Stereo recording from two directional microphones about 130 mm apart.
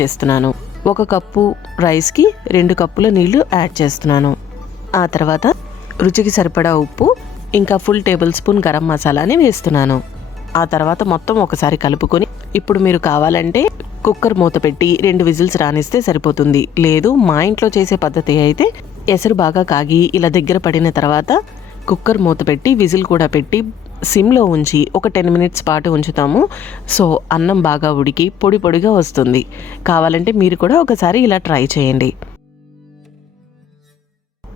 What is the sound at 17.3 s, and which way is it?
Speech, 20° left (ahead or behind).